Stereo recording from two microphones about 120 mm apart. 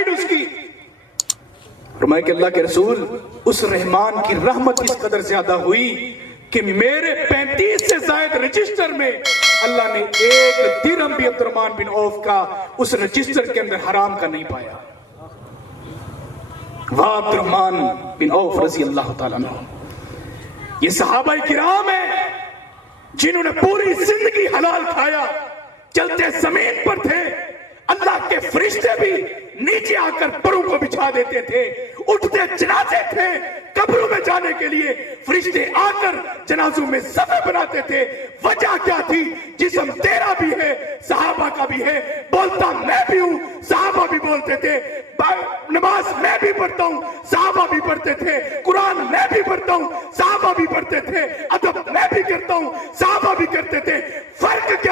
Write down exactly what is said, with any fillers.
उसकी। फरमाया कि अल्लाह के रसूल, उस रहमान की रहमत इस कदर ज्यादा हुई कि मेरे पैंतीस से ज्यादा रजिस्टर में अल्लाह ने एक दिरहम भी अब्दुर्रहमान बिन औफ का उस रजिस्टर के अंदर हराम का नहीं पाया। वाह अब्दुर्रहमान बिन औफ रजी अल्लाह ताला अन्हु, ये सहाबा किराम है जिन्होंने पूरी जिंदगी हलाल खाया, चलते जमीन पर थे, अल्लाह के फरिश्ते भी नीचे आकर परों को बिछा देते थे, उठते जनाजे थे कब्रों में जाने के लिए, फरिश्ते आकर जनाजों में सफे बनाते थे। वजह क्या थी? जिस्म तेरा भी है, सहाबा का भी है, बोलता मैं भी हूं, सहाबा भी बोलते थे, नमाज मैं भी पढ़ता हूं, सहाबा भी पढ़ते थे, कुरान मैं भी पढ़ता हूं, सहाबा भी पढ़ते थे, अदब मैं भी करता हूं, सहाबा भी करते थे। फर्क क्या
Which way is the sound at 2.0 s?
30° left (ahead or behind).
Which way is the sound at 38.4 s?
30° left (ahead or behind).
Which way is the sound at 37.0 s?
25° left (ahead or behind).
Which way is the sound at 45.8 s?
25° left (ahead or behind).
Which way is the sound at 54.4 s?
25° left (ahead or behind).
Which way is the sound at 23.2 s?
30° left (ahead or behind).